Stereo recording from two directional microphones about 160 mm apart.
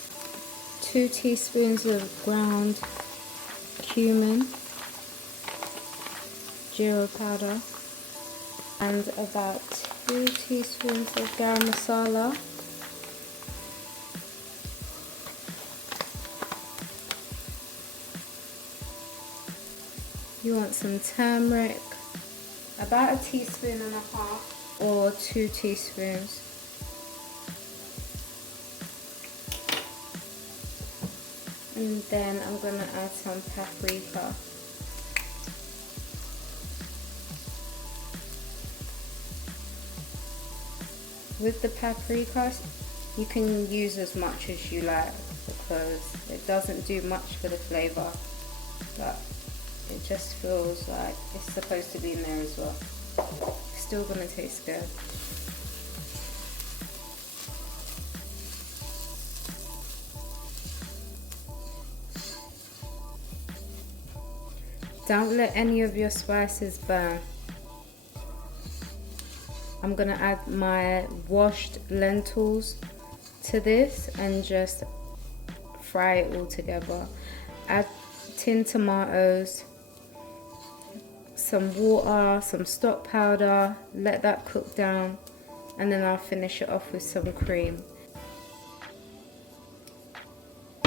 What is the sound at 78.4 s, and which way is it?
A woman's voice, 70° left (ahead or behind).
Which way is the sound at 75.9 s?
70° left (ahead or behind).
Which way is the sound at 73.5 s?
65° left (ahead or behind).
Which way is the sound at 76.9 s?
65° left (ahead or behind).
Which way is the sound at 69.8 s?
65° left (ahead or behind).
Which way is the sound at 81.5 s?
70° left (ahead or behind).